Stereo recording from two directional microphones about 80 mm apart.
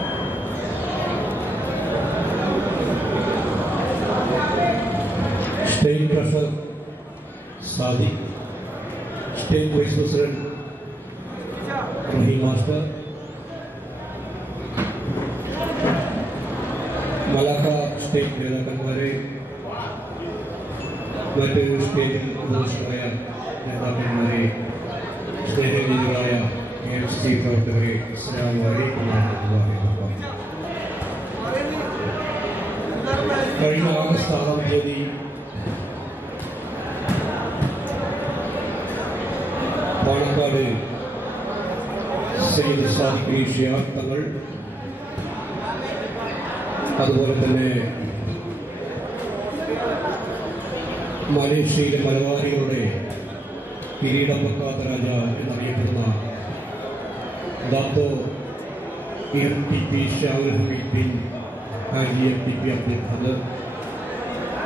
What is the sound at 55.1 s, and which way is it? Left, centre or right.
A man's voice, centre.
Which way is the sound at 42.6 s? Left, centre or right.
Left.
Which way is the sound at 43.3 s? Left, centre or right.
Left.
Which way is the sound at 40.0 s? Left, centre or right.
Right.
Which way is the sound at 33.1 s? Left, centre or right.
Right.